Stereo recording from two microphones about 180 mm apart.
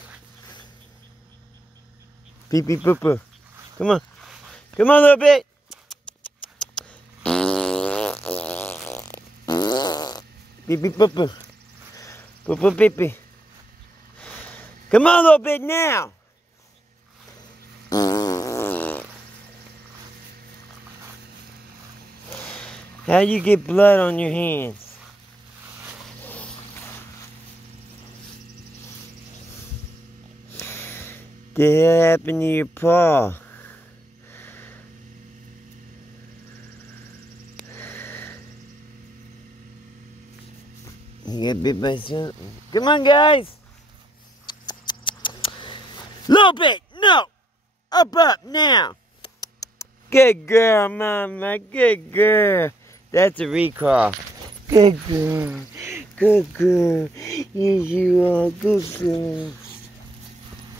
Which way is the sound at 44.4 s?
25° left (ahead or behind).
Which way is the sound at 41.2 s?
25° left (ahead or behind).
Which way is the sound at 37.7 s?
10° left (ahead or behind).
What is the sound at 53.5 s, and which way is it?
Speech, 10° right (ahead or behind).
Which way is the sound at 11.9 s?
15° left (ahead or behind).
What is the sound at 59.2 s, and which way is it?
Speech, 25° left (ahead or behind).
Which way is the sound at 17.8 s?
20° left (ahead or behind).